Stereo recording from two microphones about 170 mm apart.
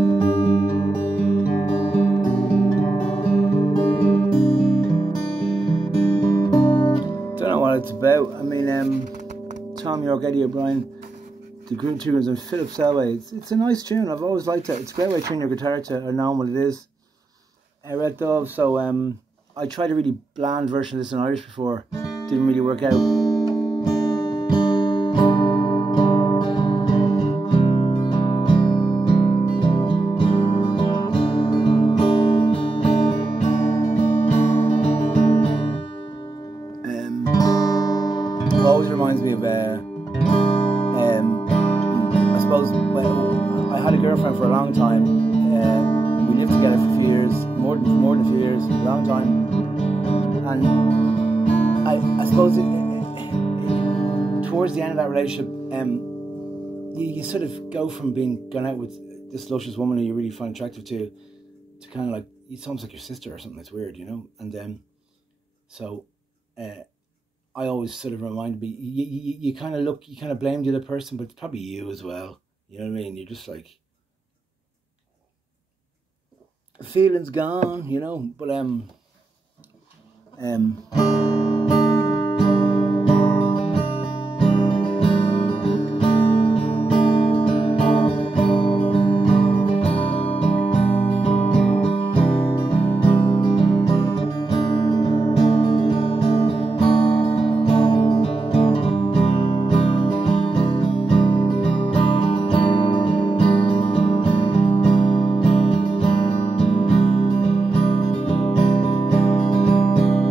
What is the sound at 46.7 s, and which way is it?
Music, 20° left (ahead or behind).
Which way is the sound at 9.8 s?
25° right (ahead or behind).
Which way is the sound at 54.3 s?
5° right (ahead or behind).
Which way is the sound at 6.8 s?
25° left (ahead or behind).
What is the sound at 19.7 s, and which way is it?
Speech, 30° right (ahead or behind).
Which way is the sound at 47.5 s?
35° left (ahead or behind).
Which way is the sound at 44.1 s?
30° left (ahead or behind).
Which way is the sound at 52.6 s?
35° left (ahead or behind).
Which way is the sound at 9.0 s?
45° right (ahead or behind).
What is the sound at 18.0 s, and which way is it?
Speech, 15° right (ahead or behind).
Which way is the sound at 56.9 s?
10° right (ahead or behind).